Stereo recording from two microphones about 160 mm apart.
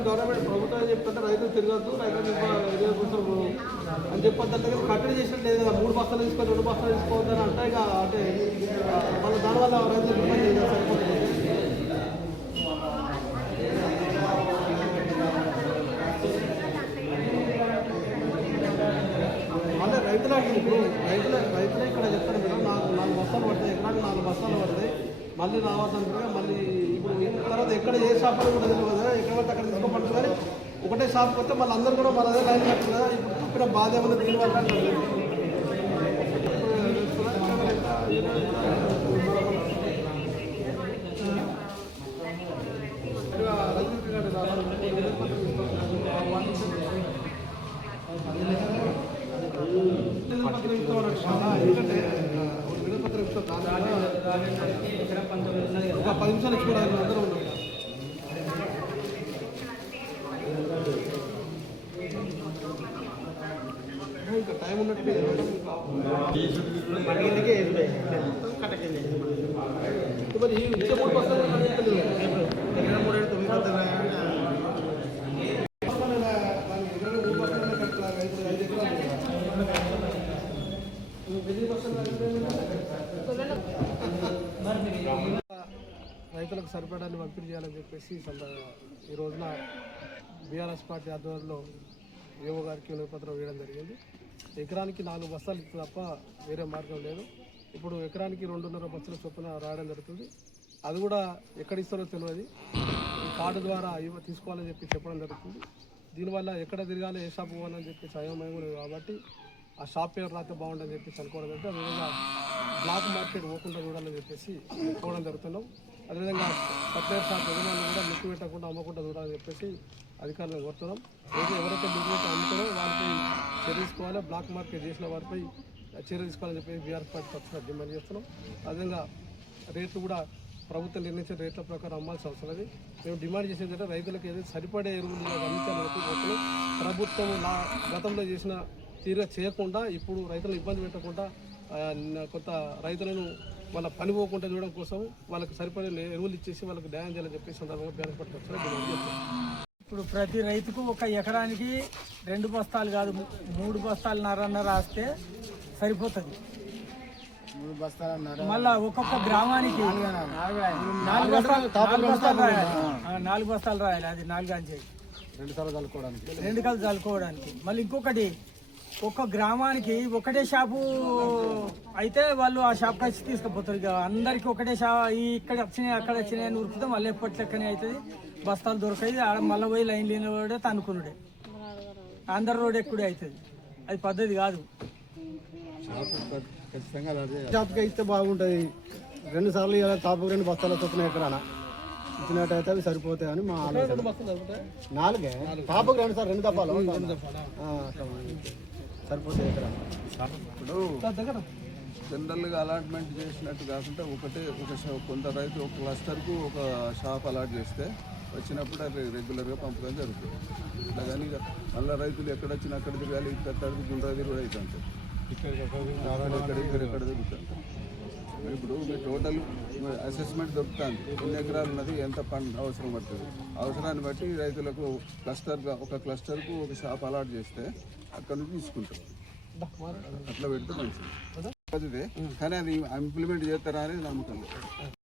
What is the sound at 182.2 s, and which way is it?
A man's voice, 15° right (ahead or behind).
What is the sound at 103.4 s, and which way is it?
Speech, 15° right (ahead or behind).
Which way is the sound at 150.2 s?
20° right (ahead or behind).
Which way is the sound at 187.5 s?
20° right (ahead or behind).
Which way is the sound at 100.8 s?
15° right (ahead or behind).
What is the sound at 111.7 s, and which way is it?
Speech, 30° right (ahead or behind).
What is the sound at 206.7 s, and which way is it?
Speech, 15° right (ahead or behind).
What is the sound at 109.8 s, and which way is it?
Speech, 15° right (ahead or behind).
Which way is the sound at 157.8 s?
20° left (ahead or behind).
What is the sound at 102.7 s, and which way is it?
Sheep, 30° right (ahead or behind).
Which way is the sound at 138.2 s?
15° right (ahead or behind).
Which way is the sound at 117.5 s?
35° right (ahead or behind).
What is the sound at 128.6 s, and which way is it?
Speech, 10° right (ahead or behind).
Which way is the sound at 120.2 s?
15° right (ahead or behind).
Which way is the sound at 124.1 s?
15° right (ahead or behind).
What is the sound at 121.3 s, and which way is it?
Speech, 35° right (ahead or behind).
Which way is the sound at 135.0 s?
35° right (ahead or behind).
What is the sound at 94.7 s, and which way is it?
Speech, 15° right (ahead or behind).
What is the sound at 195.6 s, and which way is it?
Speech, 20° right (ahead or behind).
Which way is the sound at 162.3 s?
15° right (ahead or behind).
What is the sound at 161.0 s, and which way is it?
Speech, 20° right (ahead or behind).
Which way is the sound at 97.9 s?
15° right (ahead or behind).